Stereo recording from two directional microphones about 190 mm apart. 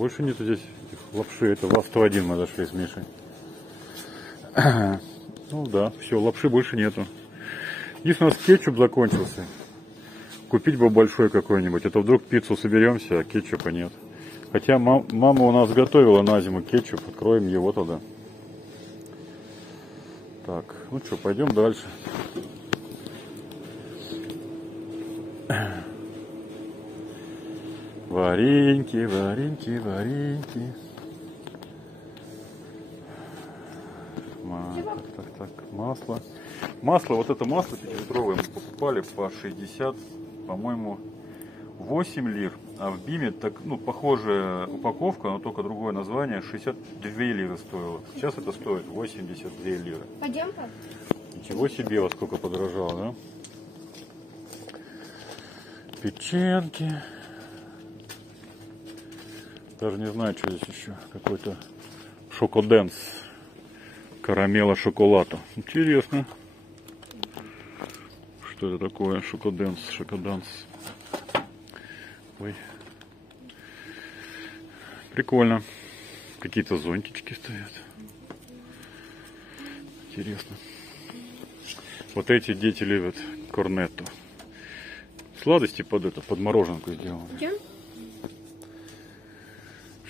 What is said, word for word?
Больше нету здесь этих лапши. Это в сто один мы зашли с Мишей. Ну да, все, лапши больше нету. Единственное, у нас кетчуп закончился. Купить бы большой какой-нибудь. Это вдруг пиццу соберемся, а кетчупа нет. Хотя мам, мама у нас готовила на зиму кетчуп. Откроем его тогда. Так, ну что, пойдем дальше. Вареньки, вареньки, вареньки. Так, так, так, масло. Масло, вот это масло пятилитровое мы покупали по шестьдесят, по-моему, восемь лир. А в Биме так, ну, похожая упаковка, но только другое название, шестьдесят две лиры стоило. Сейчас это стоит восемьдесят две лиры. Пойдем, пап? Ничего себе, во сколько подорожало, да? Печеньки. Даже не знаю, что здесь еще. Какой-то шокоденс. Карамела шоколада. Интересно. Что это такое? Шокоденс, шокоданс. Ой. Прикольно. Какие-то зонтички стоят. Интересно. Вот эти дети любят корнетто. Сладости под это, под мороженку сделаны.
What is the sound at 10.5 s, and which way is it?
Speech, 10° right (ahead or behind).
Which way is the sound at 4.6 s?
5° left (ahead or behind).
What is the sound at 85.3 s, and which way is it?
Speech, 10° right (ahead or behind).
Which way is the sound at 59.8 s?
5° right (ahead or behind).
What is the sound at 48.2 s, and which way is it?
A man's voice, centre (ahead or behind).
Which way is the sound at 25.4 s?
10° right (ahead or behind).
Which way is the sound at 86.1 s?
5° left (ahead or behind).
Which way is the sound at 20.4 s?
5° right (ahead or behind).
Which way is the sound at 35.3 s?
15° left (ahead or behind).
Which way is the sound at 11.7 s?
Centre (ahead or behind).